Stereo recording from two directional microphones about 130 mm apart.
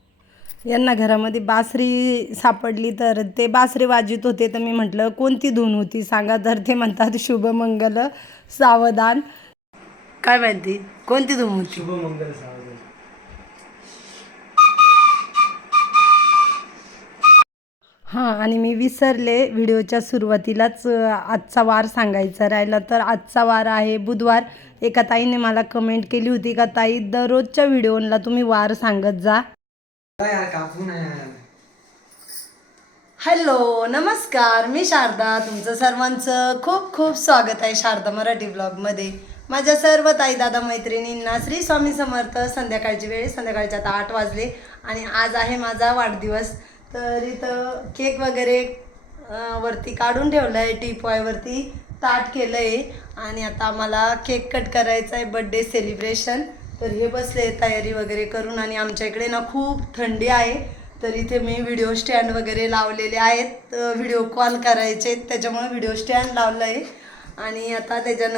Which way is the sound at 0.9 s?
25° left (ahead or behind).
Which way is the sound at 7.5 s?
15° left (ahead or behind).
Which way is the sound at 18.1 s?
25° left (ahead or behind).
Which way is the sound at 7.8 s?
30° left (ahead or behind).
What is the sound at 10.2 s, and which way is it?
A woman's voice, 15° right (ahead or behind).